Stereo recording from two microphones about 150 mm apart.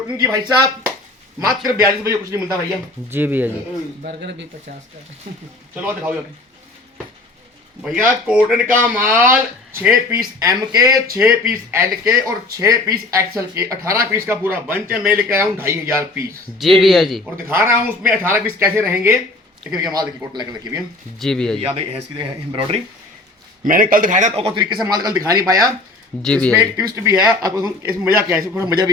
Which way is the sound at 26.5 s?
25° right (ahead or behind).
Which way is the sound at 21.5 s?
40° right (ahead or behind).